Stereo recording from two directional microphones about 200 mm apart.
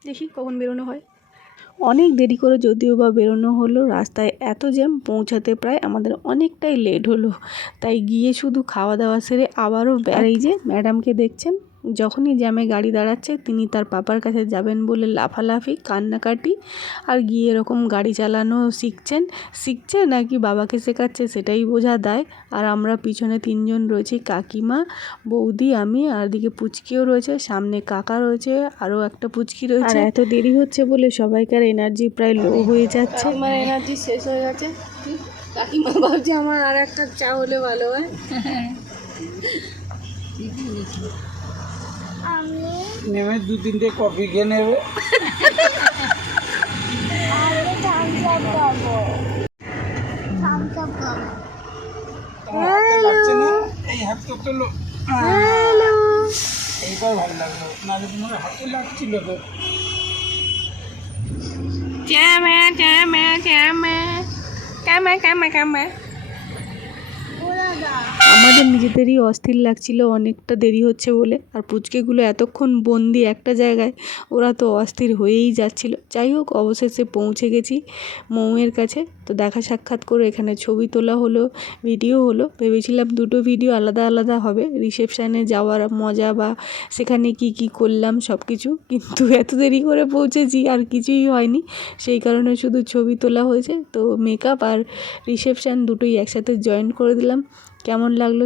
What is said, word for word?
দেখি কখন বেরোনো হয়। অনেক দেরি করে যদিও বা বেরোনো হলো, রাস্তায় এত জ্যাম, পৌঁছাতে প্রায় আমাদের অনেকটাই লেট হলো। তাই গিয়ে শুধু খাওয়া দাওয়া সেরে আবারও এই যে ম্যাডামকে দেখছেন, যখনই জ্যামে গাড়ি দাঁড়াচ্ছে তিনি তার পাপার কাছে যাবেন বলে লাফালাফি, কান্নাকাটি, আর গিয়ে এরকম গাড়ি চালানো শিখছেন শিখছে নাকি বাবাকে শেখাচ্ছে সেটাই বোঝা দায়। আর আমরা পিছনে তিনজন রয়েছি, কাকিমা, বৌদি, আমি, আর দিকে পুচকিও রয়েছে, সামনে কাকা রয়েছে, আরও একটা পুচকি রয়েছে। আর এত দেরি হচ্ছে বলে সবাইকার এনার্জি প্রায় লো হয়ে যাচ্ছে। আমার এনার্জি শেষ হয়ে গেছে। কাকিমা ভাবছে আমার আর একটা চা হলে ভালো হয়। নেমে দু তিনটে কফি খেয়ে নেবে। এইবার ভালো লাগলো, নাহলে তোমার হাতে লাগছিল তো। চ্যামা চ্যামা চ্যামা কামা কামা কামা। আমাদের নিজেদেরই অস্থির লাগছিল অনেকটা দেরি হচ্ছে বলে, আর পুচকেগুলো এতক্ষণ বন্দি একটা জায়গায়, ওরা তো অস্থির হয়েই যাচ্ছিল। যাই হোক, অবশেষে পৌঁছে গেছি মৌয়ের কাছে। তো দেখা সাক্ষাৎ করে এখানে ছবি তোলা হলো, ভিডিও হলো। ভেবেছিলাম দুটো ভিডিও আলাদা আলাদা হবে, রিসেপশানে যাওয়ার মজা বা সেখানে কি কি করলাম সব কিছু, কিন্তু এত দেরি করে পৌঁছেছি আর কিছুই হয়নি, সেই কারণে শুধু ছবি তোলা হয়েছে। তো মেকআপ আর রিসেপশান দুটোই একসাথে জয়েন করে দিলাম। কেমন লাগলো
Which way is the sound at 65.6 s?
15° left (ahead or behind).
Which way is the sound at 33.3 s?
25° right (ahead or behind).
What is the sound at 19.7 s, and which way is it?
A woman's voice, 25° left (ahead or behind).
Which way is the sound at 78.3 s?
15° left (ahead or behind).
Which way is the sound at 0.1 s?
5° right (ahead or behind).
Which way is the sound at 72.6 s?
25° left (ahead or behind).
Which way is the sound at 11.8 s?
15° left (ahead or behind).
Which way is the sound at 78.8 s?
30° left (ahead or behind).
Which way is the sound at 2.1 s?
35° left (ahead or behind).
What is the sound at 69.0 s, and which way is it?
Speech, 40° left (ahead or behind).